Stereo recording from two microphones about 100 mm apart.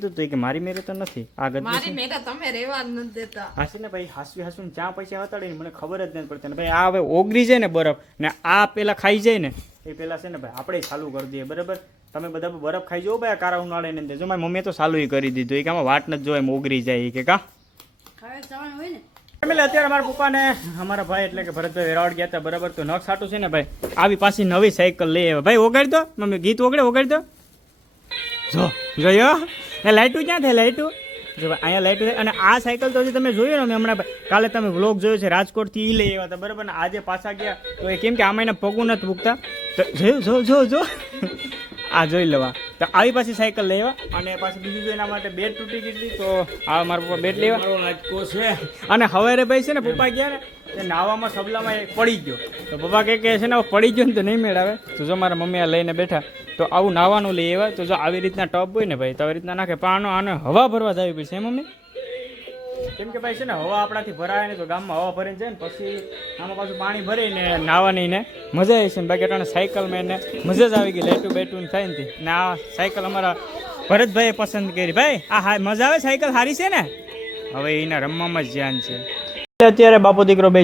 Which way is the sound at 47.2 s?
10° left (ahead or behind).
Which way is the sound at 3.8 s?
30° right (ahead or behind).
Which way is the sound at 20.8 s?
30° right (ahead or behind).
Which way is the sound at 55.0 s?
5° left (ahead or behind).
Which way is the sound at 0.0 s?
30° left (ahead or behind).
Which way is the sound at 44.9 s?
30° right (ahead or behind).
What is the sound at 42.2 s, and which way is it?
A man's voice, 15° left (ahead or behind).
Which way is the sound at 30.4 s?
25° left (ahead or behind).